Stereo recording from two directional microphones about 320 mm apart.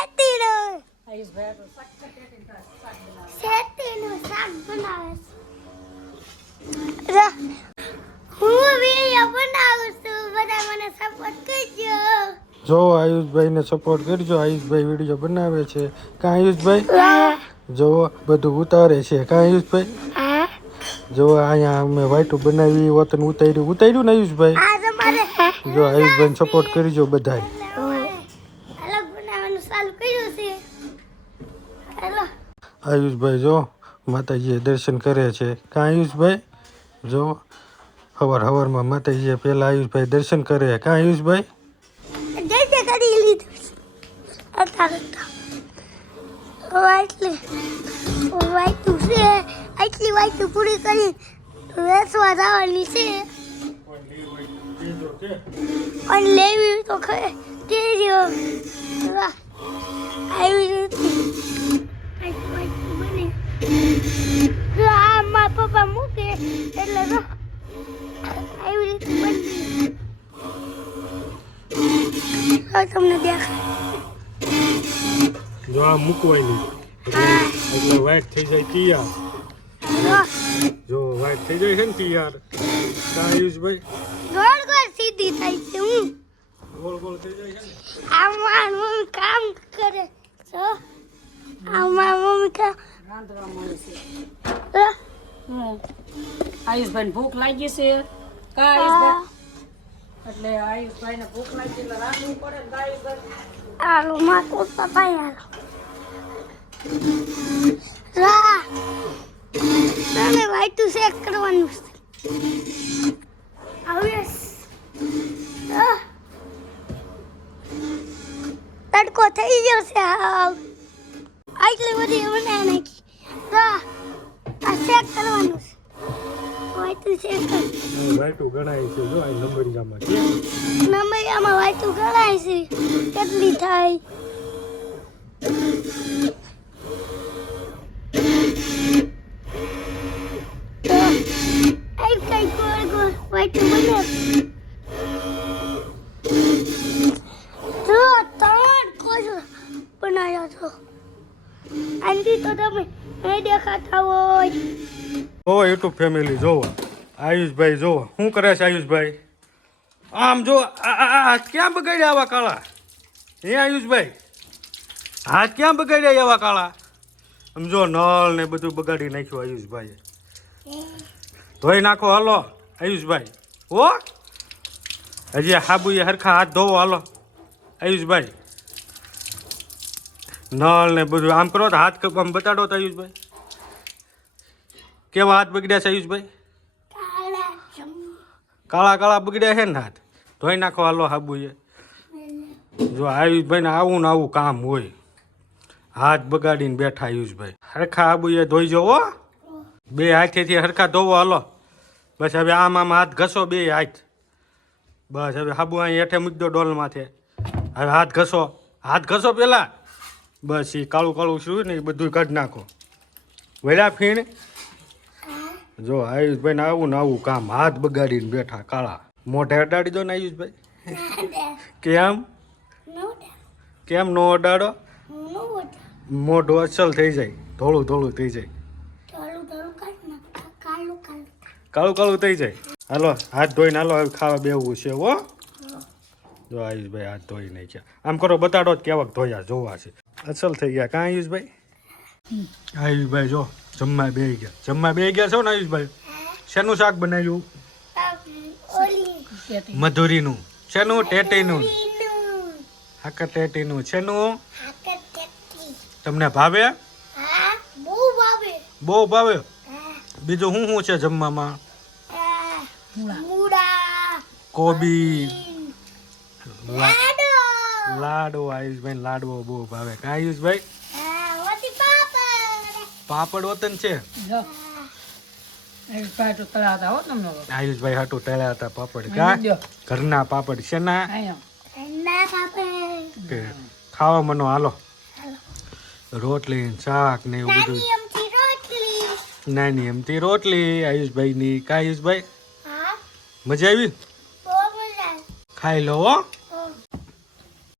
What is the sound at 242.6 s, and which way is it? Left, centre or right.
Speech, centre.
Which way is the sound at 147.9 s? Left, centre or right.
Centre.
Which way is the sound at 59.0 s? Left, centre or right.
Centre.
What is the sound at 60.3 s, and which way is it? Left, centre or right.
Child singing, centre.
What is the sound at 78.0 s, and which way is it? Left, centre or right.
Speech, centre.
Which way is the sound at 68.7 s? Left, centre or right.
Centre.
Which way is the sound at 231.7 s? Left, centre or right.
Centre.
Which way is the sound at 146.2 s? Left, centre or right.
Centre.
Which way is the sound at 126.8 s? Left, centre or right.
Centre.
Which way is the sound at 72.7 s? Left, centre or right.
Centre.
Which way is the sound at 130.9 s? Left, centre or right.
Centre.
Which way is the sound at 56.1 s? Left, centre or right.
Centre.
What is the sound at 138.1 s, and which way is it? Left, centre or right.
Printer, centre.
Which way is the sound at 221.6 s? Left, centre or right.
Centre.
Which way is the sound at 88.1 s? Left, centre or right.
Centre.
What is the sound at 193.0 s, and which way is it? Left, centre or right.
Speech, centre.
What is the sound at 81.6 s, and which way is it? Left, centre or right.
Speech, centre.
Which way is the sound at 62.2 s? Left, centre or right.
Centre.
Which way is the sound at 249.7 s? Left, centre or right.
Centre.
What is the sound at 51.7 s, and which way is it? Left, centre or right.
A woman's voice, centre.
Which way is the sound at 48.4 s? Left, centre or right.
Centre.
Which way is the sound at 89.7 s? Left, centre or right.
Right.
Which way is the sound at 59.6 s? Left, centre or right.
Centre.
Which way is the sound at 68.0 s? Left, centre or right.
Centre.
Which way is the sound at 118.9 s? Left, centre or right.
Centre.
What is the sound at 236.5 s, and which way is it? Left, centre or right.
Speech, centre.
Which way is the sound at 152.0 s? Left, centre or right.
Centre.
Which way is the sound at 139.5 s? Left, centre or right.
Centre.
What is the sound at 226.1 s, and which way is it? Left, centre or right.
Speech, centre.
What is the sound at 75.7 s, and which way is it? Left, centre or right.
Speech, centre.